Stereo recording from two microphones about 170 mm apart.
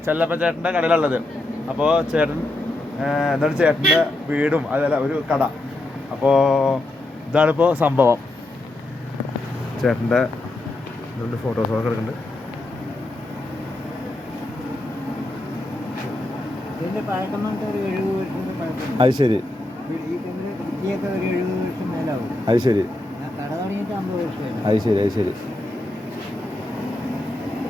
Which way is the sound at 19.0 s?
25° right (ahead or behind).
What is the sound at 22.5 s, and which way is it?
Speech, 25° right (ahead or behind).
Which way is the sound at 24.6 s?
25° right (ahead or behind).